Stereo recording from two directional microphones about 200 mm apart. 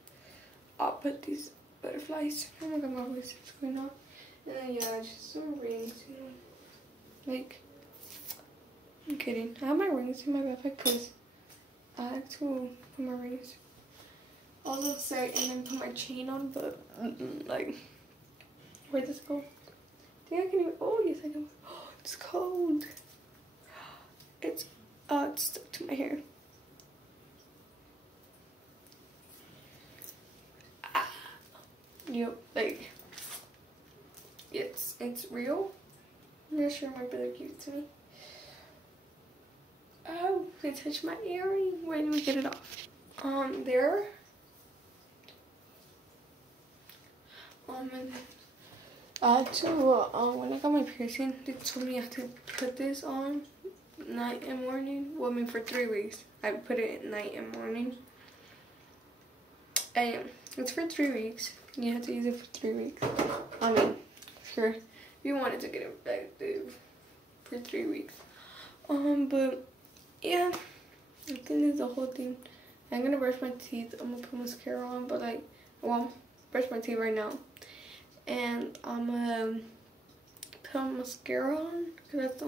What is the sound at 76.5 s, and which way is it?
Speech, 5° right (ahead or behind).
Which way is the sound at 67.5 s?
5° left (ahead or behind).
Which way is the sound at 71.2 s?
5° right (ahead or behind).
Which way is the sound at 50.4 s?
20° right (ahead or behind).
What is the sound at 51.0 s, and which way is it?
Speech, centre (ahead or behind).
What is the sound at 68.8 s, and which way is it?
Speech, centre (ahead or behind).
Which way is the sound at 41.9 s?
5° left (ahead or behind).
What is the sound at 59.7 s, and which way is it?
Speech, 5° left (ahead or behind).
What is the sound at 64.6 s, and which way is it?
Speech, 15° right (ahead or behind).